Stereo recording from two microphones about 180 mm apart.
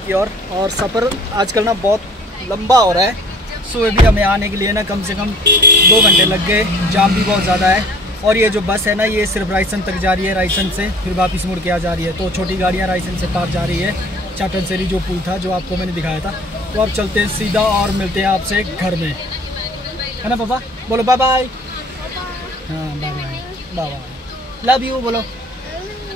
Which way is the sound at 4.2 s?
15° right (ahead or behind).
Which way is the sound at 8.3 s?
15° right (ahead or behind).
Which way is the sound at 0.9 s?
20° right (ahead or behind).